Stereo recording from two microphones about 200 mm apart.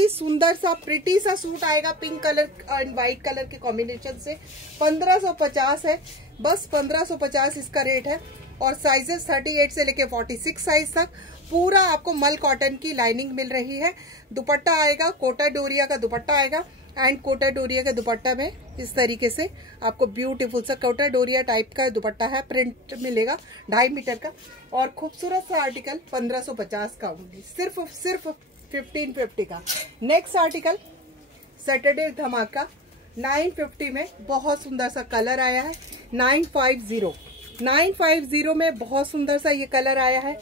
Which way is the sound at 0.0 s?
30° right (ahead or behind).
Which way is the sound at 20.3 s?
25° right (ahead or behind).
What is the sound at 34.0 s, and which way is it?
A woman's voice, 20° right (ahead or behind).